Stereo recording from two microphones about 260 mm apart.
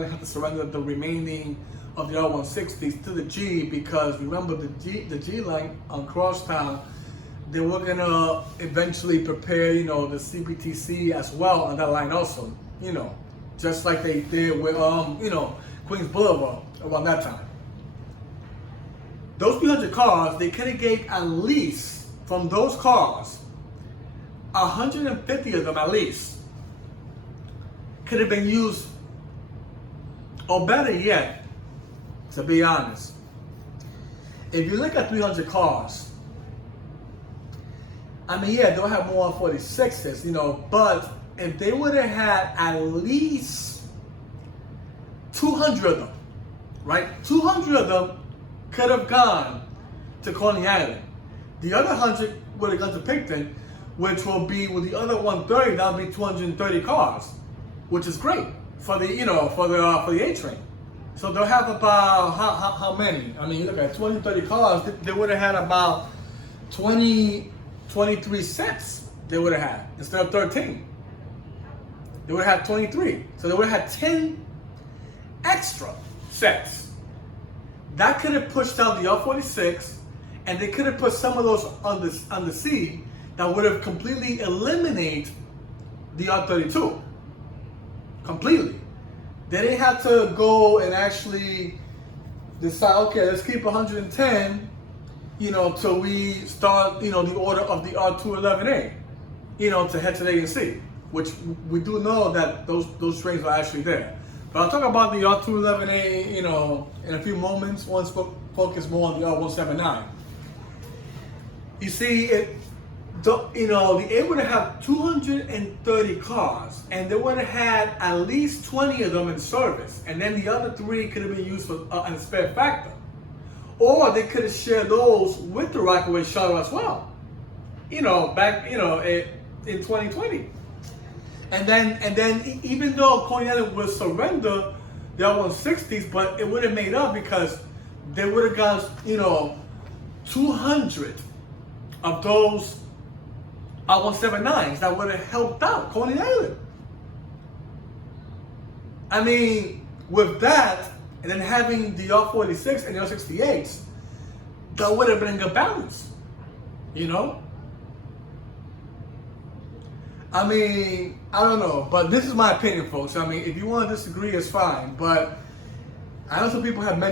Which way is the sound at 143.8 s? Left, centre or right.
Centre.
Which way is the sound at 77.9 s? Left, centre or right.
Centre.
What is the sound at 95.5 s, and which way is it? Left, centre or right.
A man's voice, centre.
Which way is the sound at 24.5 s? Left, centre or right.
Centre.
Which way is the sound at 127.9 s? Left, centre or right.
Centre.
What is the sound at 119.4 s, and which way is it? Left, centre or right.
A man's voice, centre.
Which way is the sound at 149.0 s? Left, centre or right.
Centre.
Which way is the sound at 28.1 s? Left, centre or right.
Centre.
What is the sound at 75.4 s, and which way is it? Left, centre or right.
A man's voice, centre.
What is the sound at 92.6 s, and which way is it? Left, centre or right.
A man's voice, centre.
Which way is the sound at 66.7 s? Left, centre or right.
Left.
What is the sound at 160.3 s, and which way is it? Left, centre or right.
A man's voice, centre.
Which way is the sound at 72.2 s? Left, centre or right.
Centre.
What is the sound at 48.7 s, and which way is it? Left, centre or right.
A man's voice, centre.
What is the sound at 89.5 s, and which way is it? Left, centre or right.
A man's voice, centre.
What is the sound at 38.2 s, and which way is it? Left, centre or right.
A man's voice, centre.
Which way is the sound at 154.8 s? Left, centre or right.
Centre.